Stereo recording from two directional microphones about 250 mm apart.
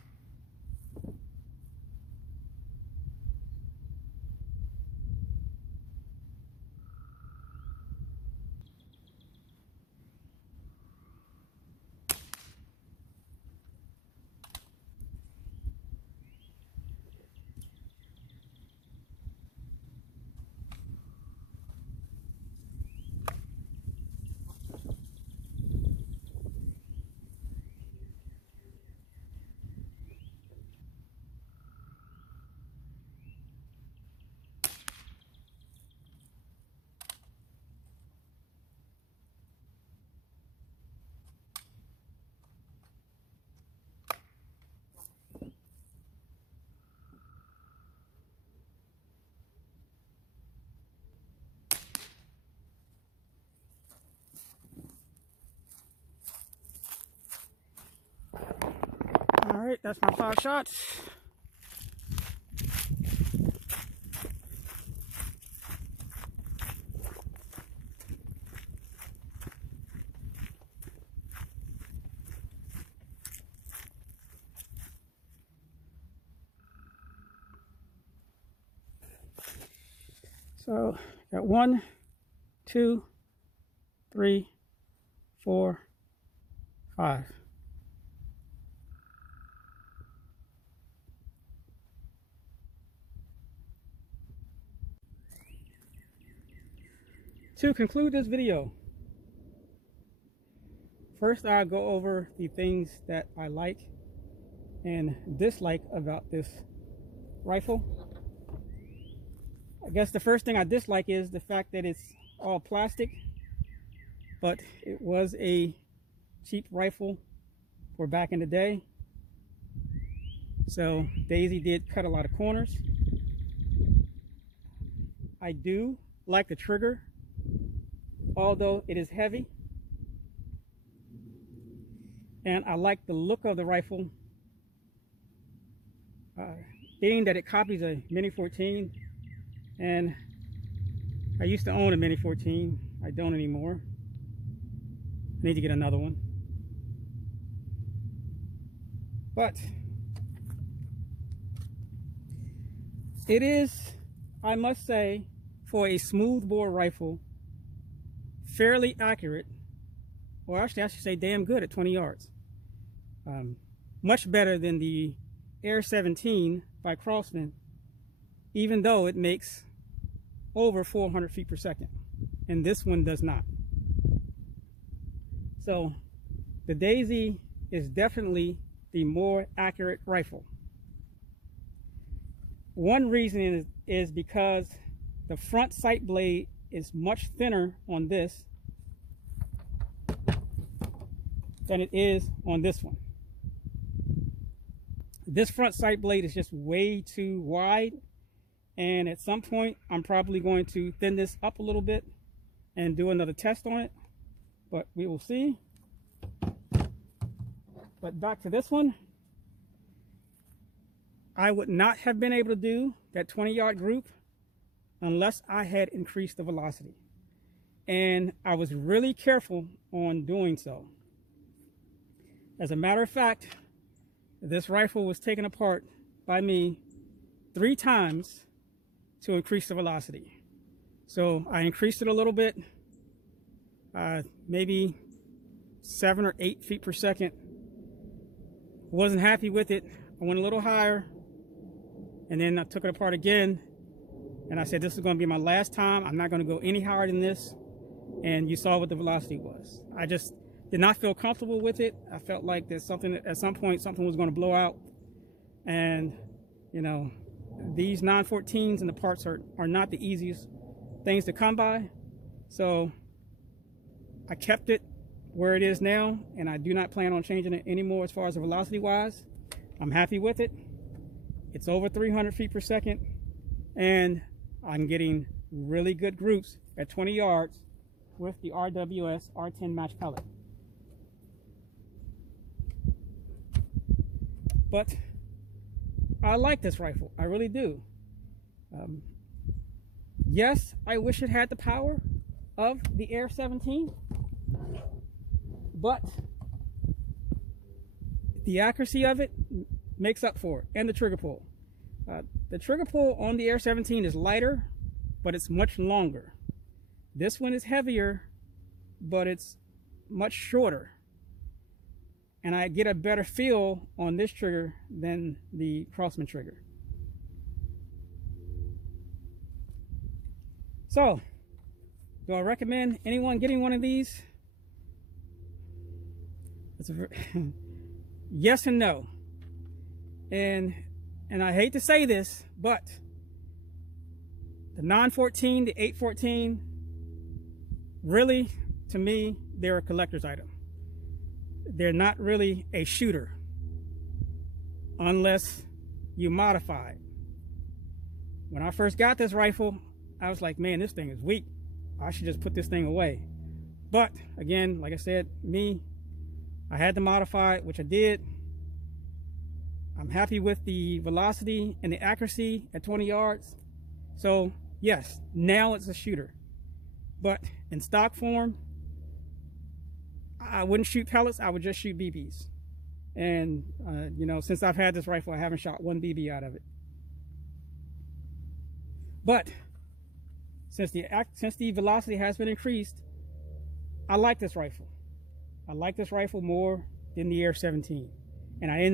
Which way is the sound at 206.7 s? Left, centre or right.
Centre.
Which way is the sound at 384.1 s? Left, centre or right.
Right.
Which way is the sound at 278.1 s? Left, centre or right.
Centre.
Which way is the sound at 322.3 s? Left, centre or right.
Right.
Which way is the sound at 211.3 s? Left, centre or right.
Right.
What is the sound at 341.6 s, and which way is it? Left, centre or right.
Speech, right.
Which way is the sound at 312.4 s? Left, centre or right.
Right.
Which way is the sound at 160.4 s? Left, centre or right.
Right.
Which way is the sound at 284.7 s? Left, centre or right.
Right.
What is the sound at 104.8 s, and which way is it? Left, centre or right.
Speech, right.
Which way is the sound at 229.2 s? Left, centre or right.
Right.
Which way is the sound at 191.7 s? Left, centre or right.
Right.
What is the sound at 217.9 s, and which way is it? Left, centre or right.
Speech, right.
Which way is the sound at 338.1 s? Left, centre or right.
Right.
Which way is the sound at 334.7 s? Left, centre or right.
Right.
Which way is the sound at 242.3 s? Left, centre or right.
Right.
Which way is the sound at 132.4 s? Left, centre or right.
Right.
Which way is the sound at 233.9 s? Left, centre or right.
Right.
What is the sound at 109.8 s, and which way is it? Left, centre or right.
Speech, right.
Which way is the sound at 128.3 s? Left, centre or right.
Right.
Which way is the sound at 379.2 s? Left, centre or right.
Right.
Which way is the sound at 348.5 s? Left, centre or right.
Right.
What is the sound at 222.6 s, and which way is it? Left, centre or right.
Speech, right.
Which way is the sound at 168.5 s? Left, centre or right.
Right.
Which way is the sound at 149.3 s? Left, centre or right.
Right.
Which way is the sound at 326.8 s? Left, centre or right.
Right.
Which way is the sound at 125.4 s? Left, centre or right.
Right.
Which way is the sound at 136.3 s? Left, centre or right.
Right.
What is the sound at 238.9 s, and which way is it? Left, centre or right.
Speech, right.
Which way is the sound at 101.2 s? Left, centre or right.
Right.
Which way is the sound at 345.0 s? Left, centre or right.
Right.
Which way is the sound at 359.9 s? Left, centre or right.
Right.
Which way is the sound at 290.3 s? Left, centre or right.
Right.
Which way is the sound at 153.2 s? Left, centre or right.
Right.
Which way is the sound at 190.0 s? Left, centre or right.
Centre.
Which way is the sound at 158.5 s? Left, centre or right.
Right.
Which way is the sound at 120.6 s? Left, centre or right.
Right.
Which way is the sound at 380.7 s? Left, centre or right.
Right.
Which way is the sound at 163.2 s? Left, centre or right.
Right.